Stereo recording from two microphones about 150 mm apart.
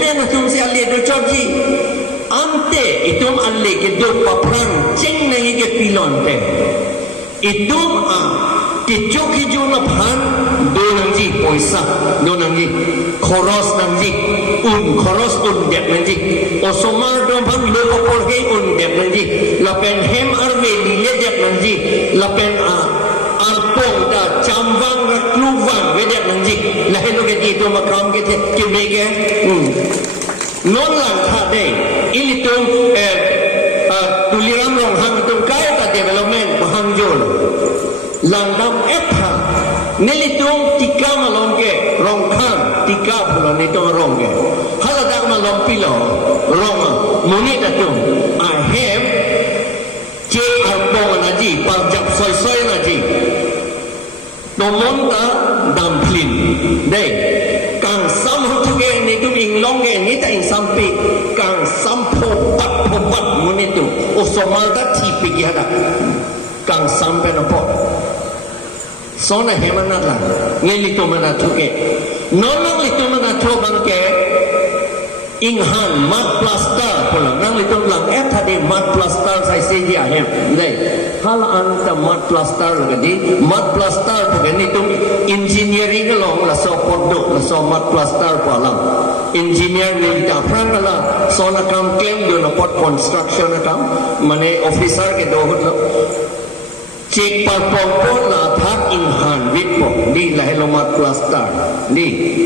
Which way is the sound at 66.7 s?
45° left (ahead or behind).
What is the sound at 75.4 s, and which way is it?
A man's voice, 45° left (ahead or behind).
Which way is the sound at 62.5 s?
45° left (ahead or behind).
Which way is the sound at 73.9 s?
40° left (ahead or behind).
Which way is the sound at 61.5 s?
45° left (ahead or behind).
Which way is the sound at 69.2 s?
45° left (ahead or behind).